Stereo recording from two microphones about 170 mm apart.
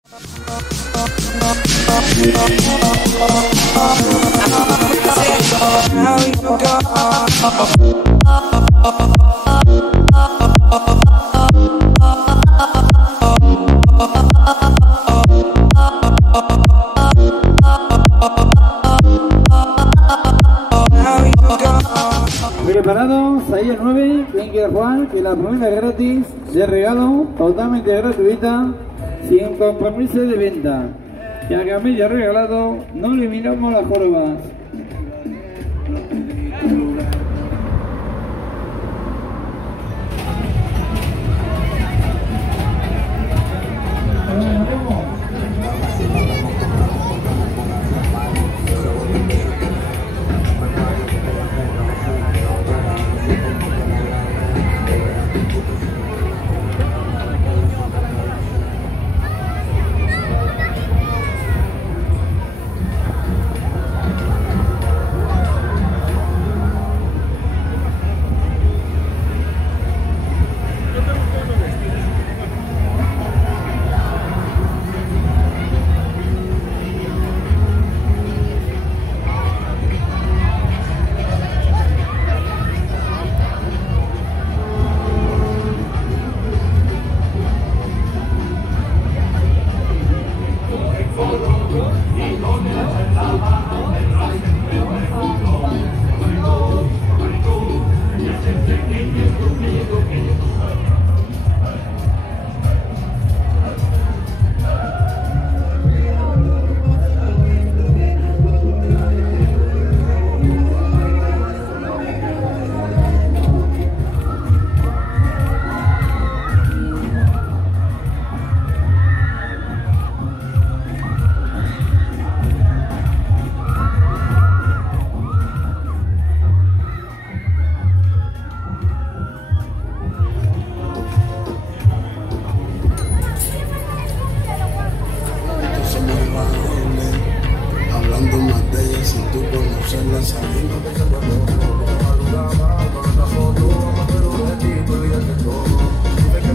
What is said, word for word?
Now you're Preparados, ahí el nueve, tienen que jugar, que la primera es gratis, de regalo, totalmente gratuita, sin compromiso de venta. Y al camello regalado, no eliminamos las jorobas.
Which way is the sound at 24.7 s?
20° left (ahead or behind).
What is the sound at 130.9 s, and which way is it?
Music, 20° right (ahead or behind).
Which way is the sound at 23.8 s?
Centre (ahead or behind).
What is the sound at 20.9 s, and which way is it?
Music, centre (ahead or behind).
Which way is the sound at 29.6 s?
40° left (ahead or behind).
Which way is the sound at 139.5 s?
20° right (ahead or behind).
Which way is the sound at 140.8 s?
Centre (ahead or behind).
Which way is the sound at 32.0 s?
60° left (ahead or behind).